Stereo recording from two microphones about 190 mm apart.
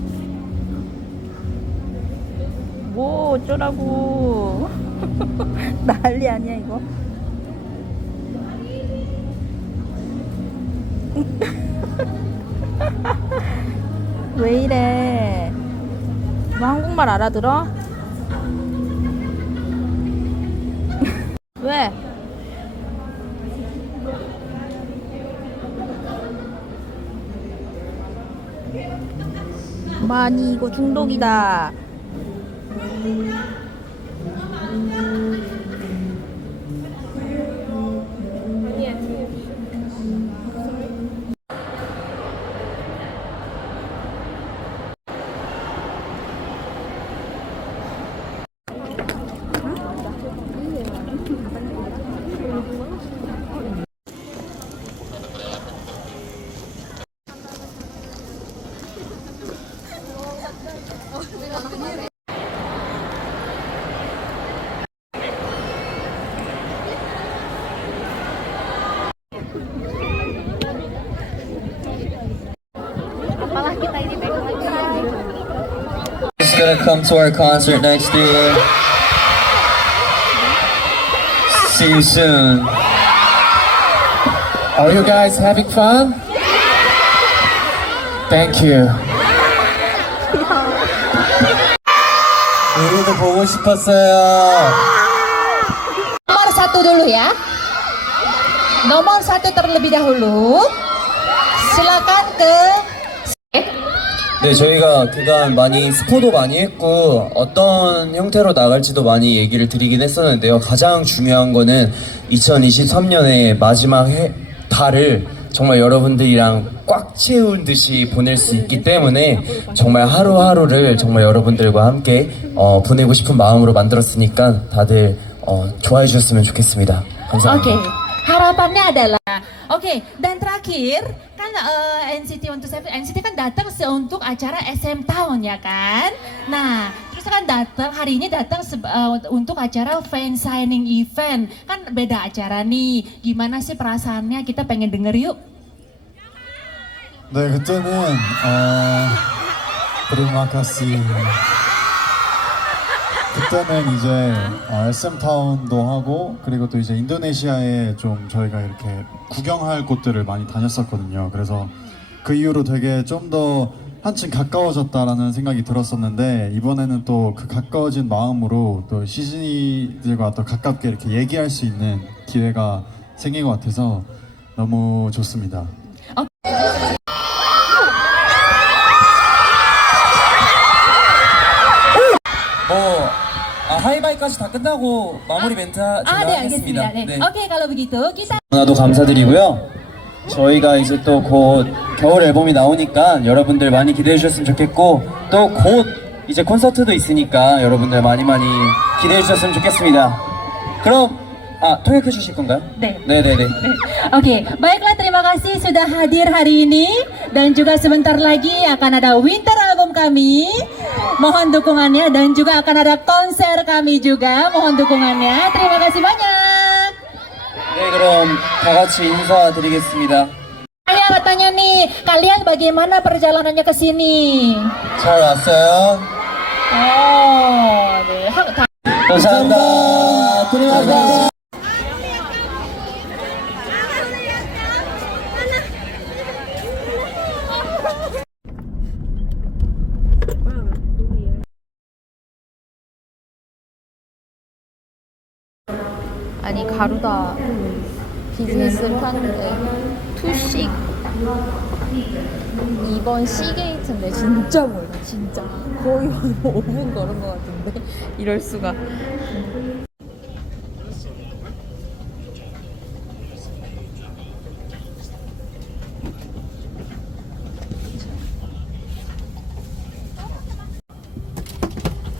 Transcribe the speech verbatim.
뭐 어쩌라고. 난리 아니야 이거. 왜 이래. 너 한국말 알아들어? 왜? 많이 이거 중독이다. Gonna come to our concert next year. See you soon. Are you guys having fun? Thank you. 우리도 보고 싶었어요. Nomor satu dulu ya. Nomor satu terlebih dahulu. Silakan ke. 네, 저희가 그간 많이 스포도 많이 했고 어떤 형태로 나갈지도 많이 얘기를 드리긴 했었는데요. 가장 중요한 거는 이천이십삼 년의 마지막 해, 달을 정말 여러분들이랑 꽉 채운 듯이 보낼 수 있기 때문에 정말 하루하루를 정말 여러분들과 함께 어, 보내고 싶은 마음으로 만들었으니까 다들 어, 좋아해 주셨으면 좋겠습니다. 감사합니다. Okay. Harapannya adalah oke okay, dan terakhir kan uh, N C T seratus dua belas N C T kan datang untuk acara S M Town ya kan. Nah terus kan datang hari ini datang uh, untuk acara fan signing event kan beda acara nih. Gimana sih perasaannya? Kita pengen denger yuk. 네 그때는 어, terima kasih. 그때는 이제 어, S M 타운도 하고 그리고 또 이제 인도네시아에 좀 저희가 이렇게 구경할 곳들을 많이 다녔었거든요. 그래서 그 이후로 되게 좀 더 한층 가까워졌다라는 생각이 들었었는데 이번에는 또 그 가까워진 마음으로 또 시즈니들과 더 가깝게 이렇게 얘기할 수 있는 기회가 생긴 것 같아서 너무 좋습니다. 어. 뭐 아, 하이바이까지 다 끝나고 마무리 멘트 아, 네, 하겠습니다. 네. 네. 오케이, kalau begitu kita 너무나도 감사드리고요. 저희가 이제 또 곧 겨울 앨범이 나오니까 여러분들 많이 기대해 주셨으면 좋겠고 또 곧 이제 콘서트도 있으니까 여러분들 많이 많이 기대해 주셨으면 좋겠습니다. 그럼 아, 통역해 주실 건가요? 네. 네네네. Oke, okay. Baiklah terima kasih sudah hadir hari ini dan juga sebentar lagi akan ada winter album kami. Mohon dukungannya dan juga akan ada konser kami juga. Mohon dukungannya. Terima kasih banyak. 네, 그럼 다 같이 인사드리겠습니다. Saya bertanya nih, kalian bagaimana perjalanannya ke sini? 잘 왔어요. Oh, 네. 감사합니다. terima kasih. 아니 가루다 비즈니스를 타는데 투식 이번 C게이트인데 진짜 멀다 진짜 거의 한 오 분 걸은 것 같은데 이럴 수가.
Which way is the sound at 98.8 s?
20° left (ahead or behind).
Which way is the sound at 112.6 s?
15° right (ahead or behind).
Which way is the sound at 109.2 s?
15° right (ahead or behind).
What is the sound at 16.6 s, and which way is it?
Speech, centre (ahead or behind).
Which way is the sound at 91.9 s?
Centre (ahead or behind).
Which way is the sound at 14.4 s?
5° right (ahead or behind).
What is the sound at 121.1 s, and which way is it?
A woman's voice, 20° left (ahead or behind).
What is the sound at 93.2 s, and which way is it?
Speech, 10° left (ahead or behind).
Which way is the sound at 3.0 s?
10° right (ahead or behind).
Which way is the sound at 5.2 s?
5° right (ahead or behind).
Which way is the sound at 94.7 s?
Centre (ahead or behind).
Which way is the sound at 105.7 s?
15° right (ahead or behind).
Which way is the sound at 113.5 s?
20° left (ahead or behind).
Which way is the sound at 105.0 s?
15° left (ahead or behind).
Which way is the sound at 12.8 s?
Centre (ahead or behind).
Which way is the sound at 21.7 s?
10° right (ahead or behind).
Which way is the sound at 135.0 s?
20° left (ahead or behind).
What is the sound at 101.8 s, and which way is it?
A woman's voice, 20° left (ahead or behind).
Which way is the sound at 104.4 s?
15° right (ahead or behind).